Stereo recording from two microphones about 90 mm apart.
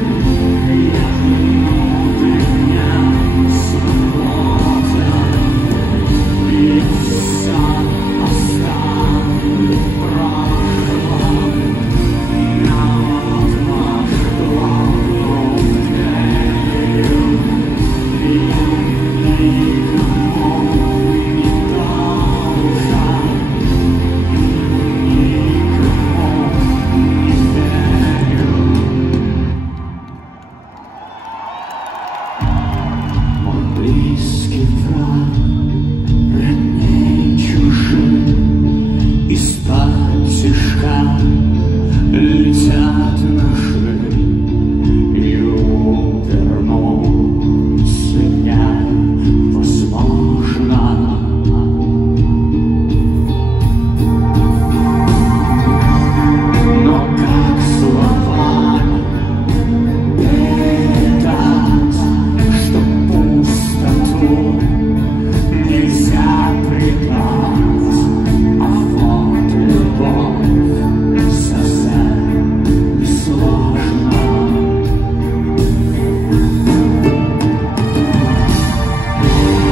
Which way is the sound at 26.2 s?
20° left (ahead or behind).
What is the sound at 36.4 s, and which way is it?
Music, 20° left (ahead or behind).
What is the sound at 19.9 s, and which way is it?
Music, 20° left (ahead or behind).